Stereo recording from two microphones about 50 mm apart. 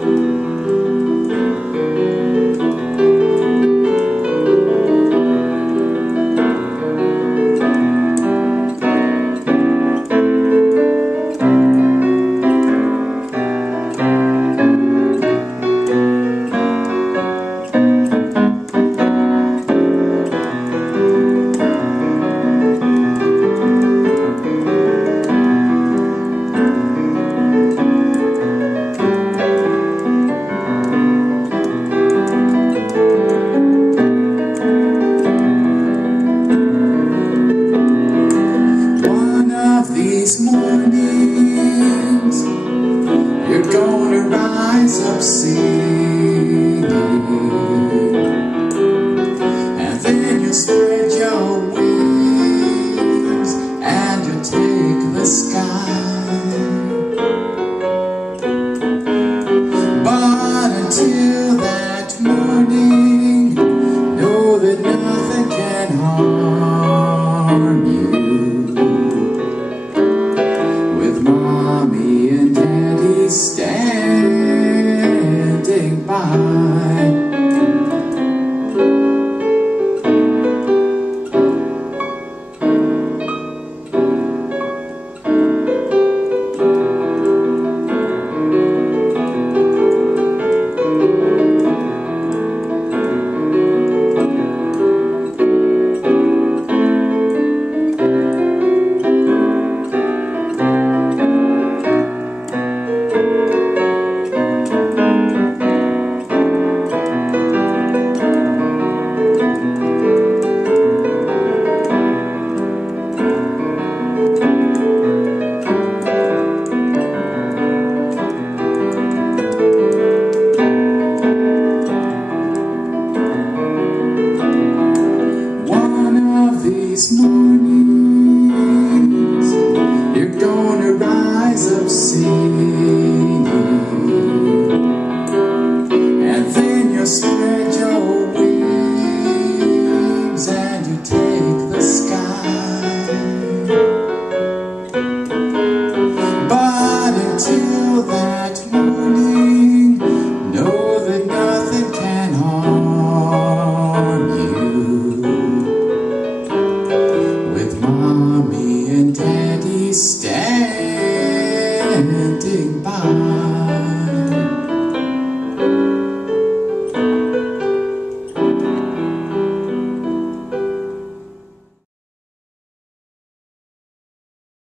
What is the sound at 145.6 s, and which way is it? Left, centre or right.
Music, centre.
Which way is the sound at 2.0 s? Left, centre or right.
Right.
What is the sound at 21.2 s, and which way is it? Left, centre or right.
Keyboard, right.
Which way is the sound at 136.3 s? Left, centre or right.
Centre.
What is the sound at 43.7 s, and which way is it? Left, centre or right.
Music, centre.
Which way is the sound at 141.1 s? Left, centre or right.
Centre.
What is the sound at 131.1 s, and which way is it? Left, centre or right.
Music, centre.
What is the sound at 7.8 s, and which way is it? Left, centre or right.
Keyboard, right.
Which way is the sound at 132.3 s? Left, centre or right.
Right.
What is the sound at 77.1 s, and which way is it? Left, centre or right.
Music, right.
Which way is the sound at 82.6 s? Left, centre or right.
Right.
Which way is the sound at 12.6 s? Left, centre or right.
Right.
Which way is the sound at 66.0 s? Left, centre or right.
Centre.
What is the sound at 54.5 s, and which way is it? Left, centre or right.
Music, centre.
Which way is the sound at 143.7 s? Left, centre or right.
Centre.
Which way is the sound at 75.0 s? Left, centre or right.
Centre.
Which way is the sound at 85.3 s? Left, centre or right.
Right.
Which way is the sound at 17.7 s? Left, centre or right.
Right.